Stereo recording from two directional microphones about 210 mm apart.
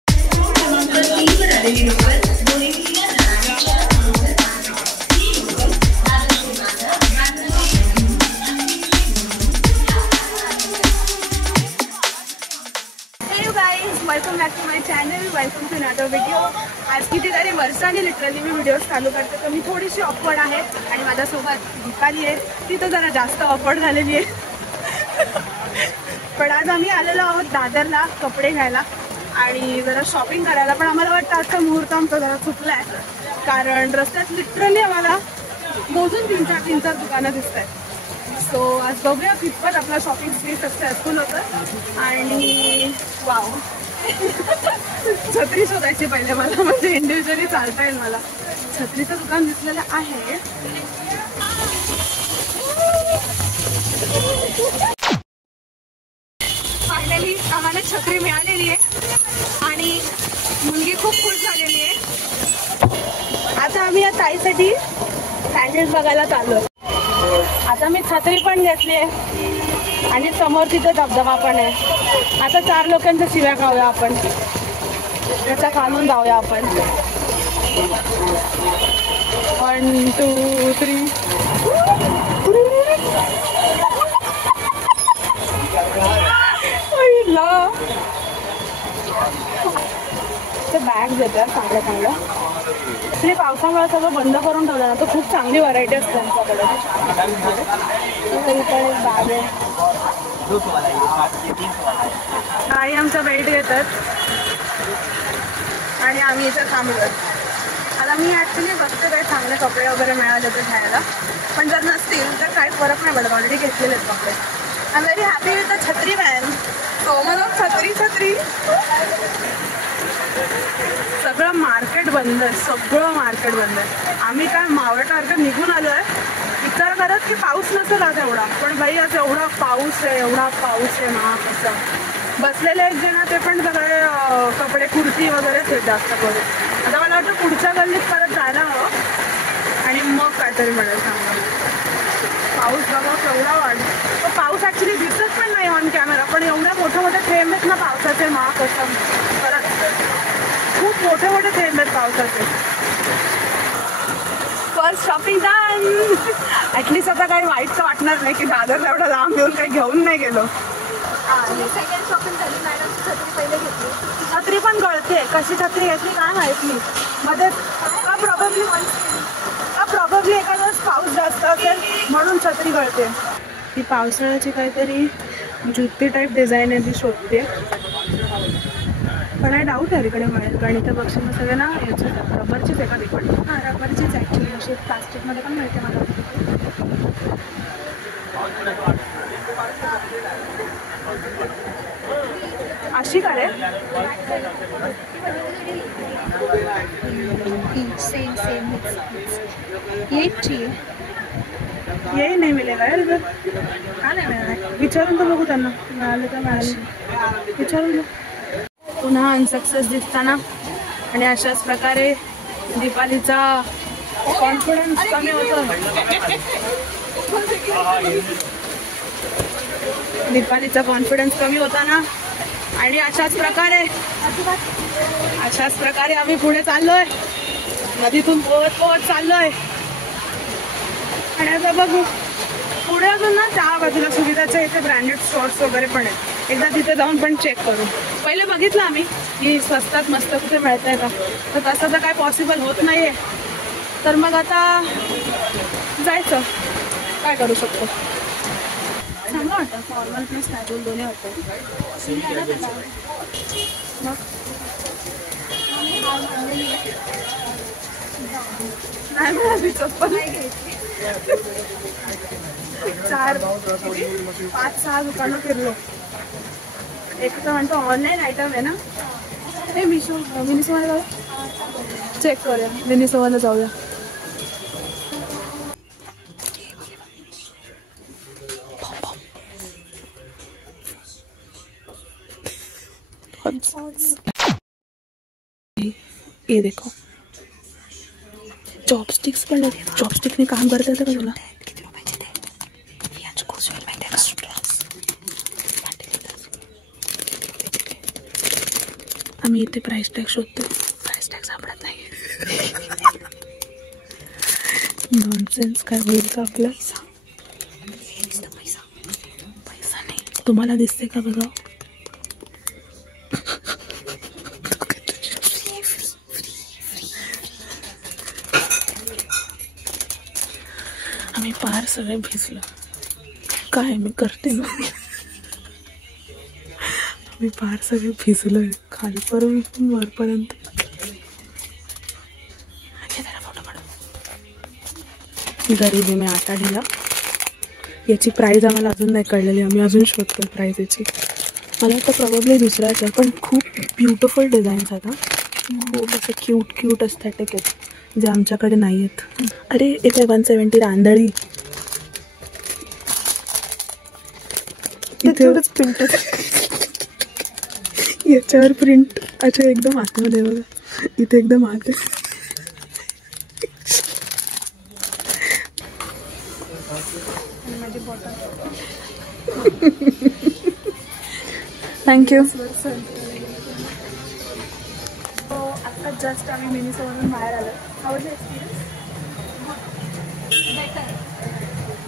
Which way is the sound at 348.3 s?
5° left (ahead or behind).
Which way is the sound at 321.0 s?
5° left (ahead or behind).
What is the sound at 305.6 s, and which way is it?
Speech, 10° left (ahead or behind).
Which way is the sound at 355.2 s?
10° right (ahead or behind).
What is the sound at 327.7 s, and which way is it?
Speech, 5° left (ahead or behind).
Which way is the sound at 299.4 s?
5° left (ahead or behind).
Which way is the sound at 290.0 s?
10° left (ahead or behind).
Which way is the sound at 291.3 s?
40° left (ahead or behind).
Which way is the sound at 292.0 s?
25° left (ahead or behind).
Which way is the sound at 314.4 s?
15° left (ahead or behind).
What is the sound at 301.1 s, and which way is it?
Whispering, 15° left (ahead or behind).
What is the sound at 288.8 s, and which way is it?
Speech, 20° left (ahead or behind).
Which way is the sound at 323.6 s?
5° left (ahead or behind).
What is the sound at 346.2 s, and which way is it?
Speech, 5° left (ahead or behind).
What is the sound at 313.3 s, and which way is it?
Pant, 5° left (ahead or behind).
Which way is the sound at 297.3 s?
30° left (ahead or behind).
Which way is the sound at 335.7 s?
5° right (ahead or behind).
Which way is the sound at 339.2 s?
15° left (ahead or behind).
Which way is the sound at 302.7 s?
15° left (ahead or behind).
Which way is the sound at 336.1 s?
15° left (ahead or behind).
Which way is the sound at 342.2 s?
10° left (ahead or behind).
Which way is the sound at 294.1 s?
Centre (ahead or behind).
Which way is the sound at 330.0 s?
10° left (ahead or behind).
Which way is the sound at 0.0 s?
Centre (ahead or behind).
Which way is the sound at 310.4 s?
5° left (ahead or behind).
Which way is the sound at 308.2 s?
40° left (ahead or behind).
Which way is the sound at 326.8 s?
5° left (ahead or behind).